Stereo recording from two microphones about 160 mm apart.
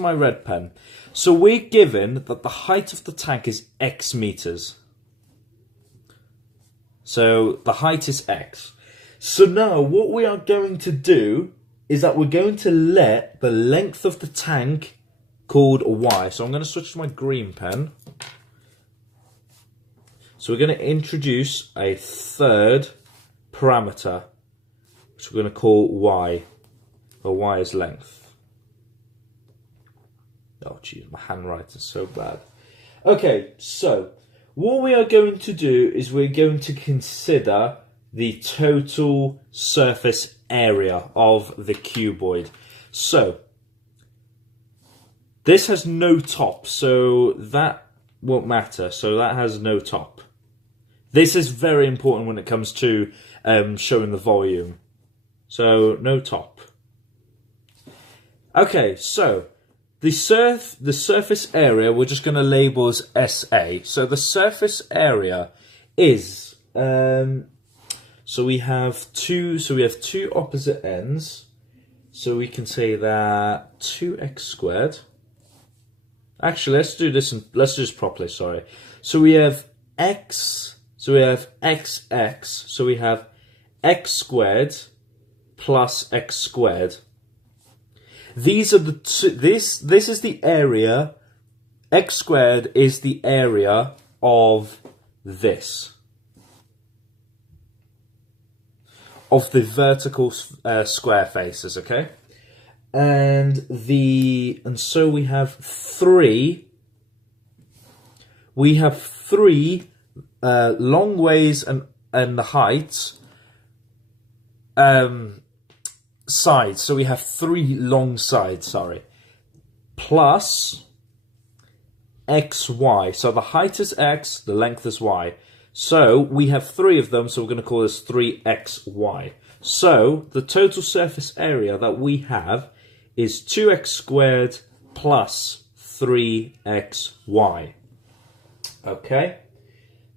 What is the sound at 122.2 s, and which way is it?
Speech, 30° left (ahead or behind).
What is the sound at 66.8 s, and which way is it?
Speech, 50° left (ahead or behind).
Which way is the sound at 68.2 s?
40° left (ahead or behind).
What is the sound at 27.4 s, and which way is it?
Speech, 40° left (ahead or behind).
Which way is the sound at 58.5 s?
35° left (ahead or behind).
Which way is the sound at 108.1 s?
35° left (ahead or behind).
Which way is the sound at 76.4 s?
30° left (ahead or behind).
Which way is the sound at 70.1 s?
35° left (ahead or behind).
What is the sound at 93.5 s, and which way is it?
Speech, 30° left (ahead or behind).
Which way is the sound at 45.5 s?
40° left (ahead or behind).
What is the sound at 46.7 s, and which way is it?
Speech, 40° left (ahead or behind).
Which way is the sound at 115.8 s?
30° left (ahead or behind).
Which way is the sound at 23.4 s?
40° left (ahead or behind).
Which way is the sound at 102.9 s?
40° left (ahead or behind).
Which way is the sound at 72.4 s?
35° left (ahead or behind).